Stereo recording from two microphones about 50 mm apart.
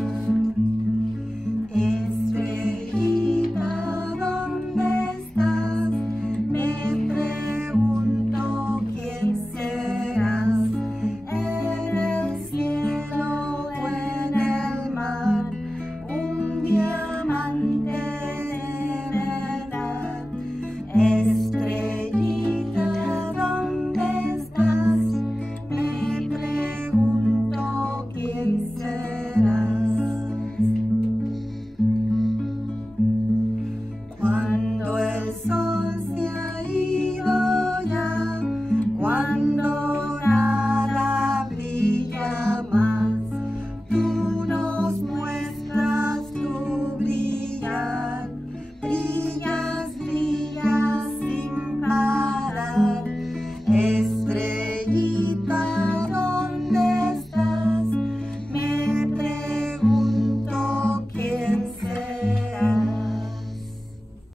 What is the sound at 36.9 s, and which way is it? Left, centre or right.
Music, centre.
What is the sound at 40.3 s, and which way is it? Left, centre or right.
Music, centre.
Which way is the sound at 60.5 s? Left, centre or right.
Centre.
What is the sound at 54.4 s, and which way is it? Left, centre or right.
Music, right.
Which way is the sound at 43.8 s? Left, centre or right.
Centre.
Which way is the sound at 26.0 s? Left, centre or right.
Centre.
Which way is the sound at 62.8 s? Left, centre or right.
Centre.